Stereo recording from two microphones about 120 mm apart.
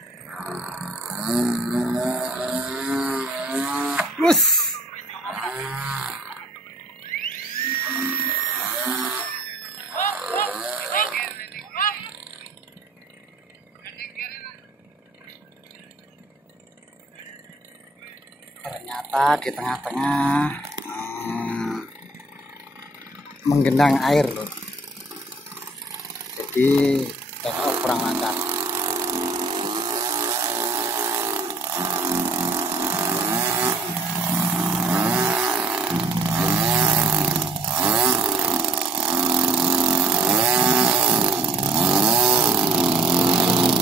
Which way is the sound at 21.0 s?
20° left (ahead or behind).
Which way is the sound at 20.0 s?
5° left (ahead or behind).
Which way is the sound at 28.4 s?
20° right (ahead or behind).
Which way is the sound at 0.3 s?
5° right (ahead or behind).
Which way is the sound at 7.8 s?
20° right (ahead or behind).